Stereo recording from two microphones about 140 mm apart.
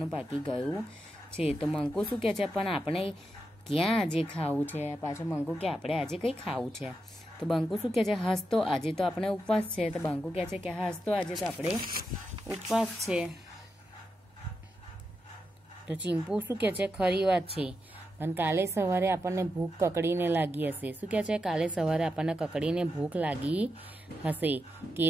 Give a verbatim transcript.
બાકી ગયું છે. તો મંકુ શું કહે છે, પણ આપણે ક્યાં આજે ખાવું છે? પાછું મંકુ કે આપણે આજે કંઈ ખાવું છે. તો બંકુ શું કહે છે, હસતો આજે તો આપણે ઉપવાસ છે. તો બંકુ કહે છે કે હસતો આજે તો આપણે ઉપવાસ છે. તો ચીમ્પુ શું કહે છે, ખરી વાત છે, પણ કાલે સવારે આપણને ભૂખ કકડીને લાગી હશે. શું કહે છે, કાલે સવારે આપણને કકડીને ભૂખ લાગી હશે.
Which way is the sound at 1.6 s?
5° left (ahead or behind).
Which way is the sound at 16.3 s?
15° right (ahead or behind).